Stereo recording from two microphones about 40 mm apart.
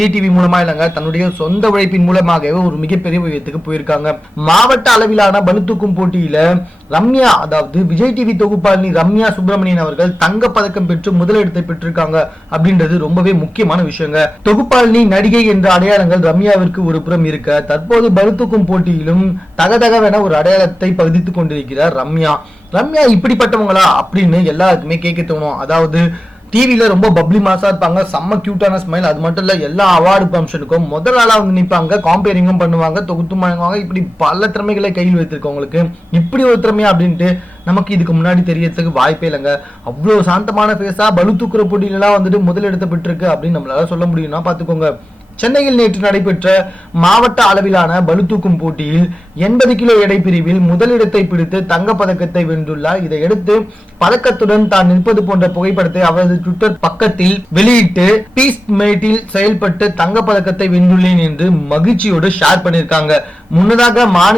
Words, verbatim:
TV மூலமா இல்லங்க தன்னுடைய சொந்த உழைப்பின் மூலமாகவே ஒரு மிகப்பெரிய உயரத்துக்கு போயிருக்காங்க. மாவட்ட அளவிலான பளுதூக்கும் போட்டியில ரம்யா, அதாவது விஜய் டிவி தொகுப்பாளினி ரம்யா சுப்பிரமணியன் அவர்கள் தங்க பதக்கம் பெற்று முதலிடத்தை பெற்றிருக்காங்க அப்படின்றது ரொம்பவே முக்கியமான விஷயங்க. தொகுப்பாளினி நடிகை என்ற அடையாளங்கள் ரம்யாவிற்கு ஒரு புறம் இருக்க, தற்போது பளுதூக்கும் போட்டியிலும் தகதகவென ஒரு அடையாளத்தை பதித்துக் கொண்டிருக்கிறார் ரம்யா. ரம்யா இப்படிப்பட்டவங்களா அப்படின்னு எல்லாருக்குமே கேட்க தோணும். அதாவது டிவில ரொம்ப பப்ளி மாசா இருப்பாங்க, செம்ம கியூட்டான ஸ்மைல். அது மட்டும் இல்ல, எல்லா அவார்டு ஃபங்க்ஷனுக்கும் முதல் ஆளா வந்து நிற்பாங்க, காம்பேரிங்கும் பண்ணுவாங்க, தொகுத்தும் வழங்குவாங்க. இப்படி பல திறமைகளை கையில் வைத்திருக்கவங்களுக்கு இப்படி ஒரு திறமையா அப்படின்ட்டு நமக்கு இதுக்கு முன்னாடி தெரியறதுக்கு வாய்ப்பே இல்லைங்க. அவ்வளவு சாந்தமான பேசா பளுதூக்குற போட்டியிலாம் வந்துட்டு முதலிடத்தை பெற்றிருக்கு அப்படின்னு நம்மளால சொல்ல முடியும்னா பாத்துக்கோங்க. சென்னையில் நேற்று நடைபெற்ற மாவட்ட அளவிலான பளுதூக்கும் போட்டியில் எண்பது கிலோ எடை பிரிவில் முதலிடத்தை பிடித்து தங்க பதக்கத்தை வென்றுள்ளார். இதையடுத்து பதக்கத்துடன் தான் நிற்பது போன்ற புகைப்படத்தை அவரது ட்விட்டர் பக்கத்தில் வெளியிட்டு பீஸ் மேட்டில் செயல்பட்டு தங்க பதக்கத்தை வென்றுள்ளேன் என்று மகிழ்ச்சியோடு ஷேர் பண்ணியிருக்காங்க. முன்னதாக மாநில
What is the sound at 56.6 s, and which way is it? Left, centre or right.
Speech, centre.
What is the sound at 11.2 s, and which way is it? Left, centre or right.
A man's voice, centre.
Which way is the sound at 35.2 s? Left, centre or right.
Left.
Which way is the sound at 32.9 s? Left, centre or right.
Left.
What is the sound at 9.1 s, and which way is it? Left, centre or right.
A man's voice, centre.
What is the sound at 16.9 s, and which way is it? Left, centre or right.
A man's voice, centre.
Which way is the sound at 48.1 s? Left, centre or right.
Left.